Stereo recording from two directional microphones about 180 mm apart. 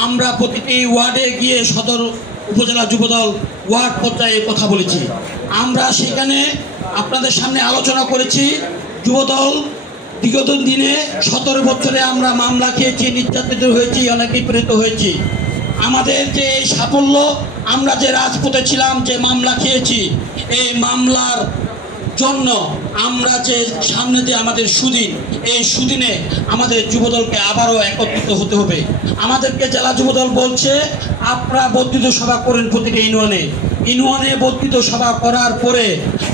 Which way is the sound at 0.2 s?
15° left (ahead or behind).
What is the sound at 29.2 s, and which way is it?
A man's voice, 15° left (ahead or behind).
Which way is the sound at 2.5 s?
40° left (ahead or behind).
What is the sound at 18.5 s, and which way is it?
A man's voice, 25° left (ahead or behind).